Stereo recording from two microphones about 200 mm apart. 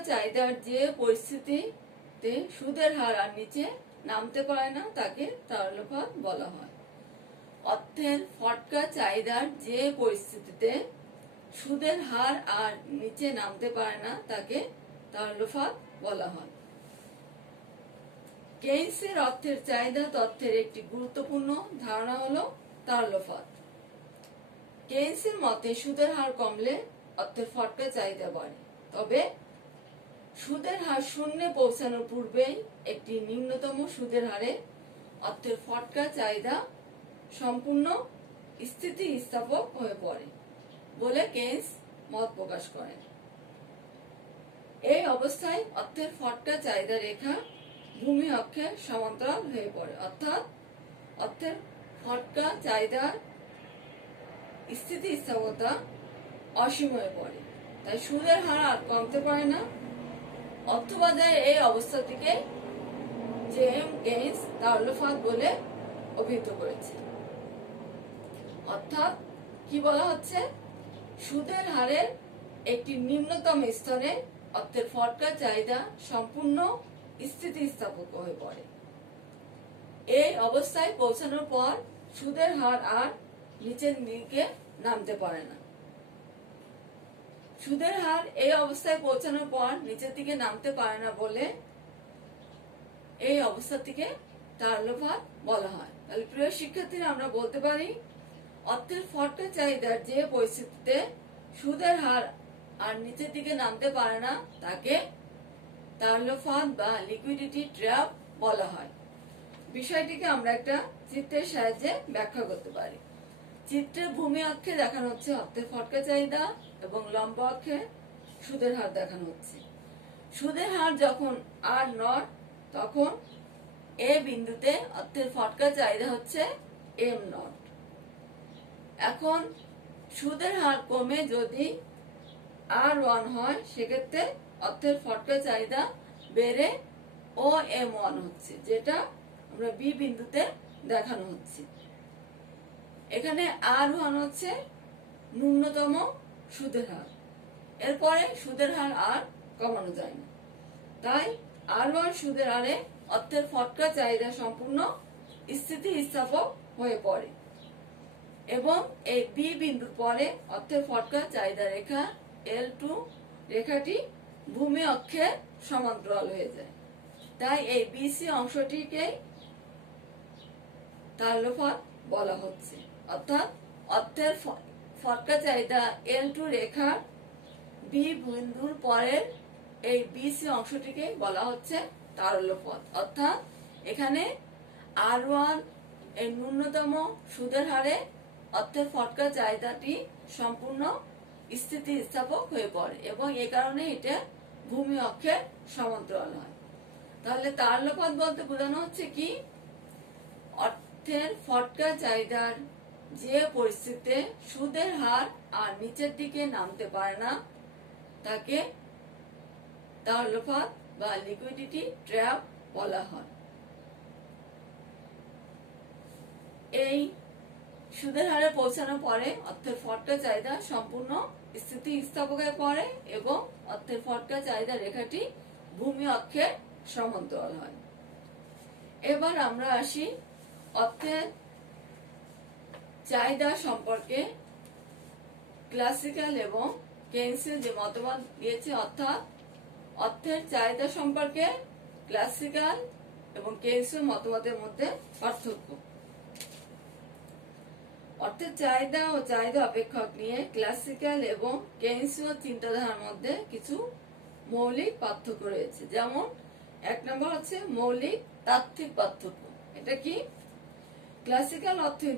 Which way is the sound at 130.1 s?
50° right (ahead or behind).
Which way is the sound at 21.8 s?
50° right (ahead or behind).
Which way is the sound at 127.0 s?
50° right (ahead or behind).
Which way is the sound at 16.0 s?
50° right (ahead or behind).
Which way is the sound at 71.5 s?
50° right (ahead or behind).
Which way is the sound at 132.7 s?
50° right (ahead or behind).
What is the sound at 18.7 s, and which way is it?
A woman's voice, 50° right (ahead or behind).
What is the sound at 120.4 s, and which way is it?
A woman's voice, 50° right (ahead or behind).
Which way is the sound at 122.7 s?
50° right (ahead or behind).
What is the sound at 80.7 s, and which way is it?
A woman's voice, 50° right (ahead or behind).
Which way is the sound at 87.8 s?
50° right (ahead or behind).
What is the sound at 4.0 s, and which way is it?
A woman's voice, 50° right (ahead or behind).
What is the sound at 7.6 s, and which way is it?
A woman's voice, 50° right (ahead or behind).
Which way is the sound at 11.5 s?
50° right (ahead or behind).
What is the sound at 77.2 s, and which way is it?
A woman's voice, 50° right (ahead or behind).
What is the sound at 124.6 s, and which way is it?
A woman's voice, 50° right (ahead or behind).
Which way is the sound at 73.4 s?
50° right (ahead or behind).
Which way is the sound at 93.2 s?
50° right (ahead or behind).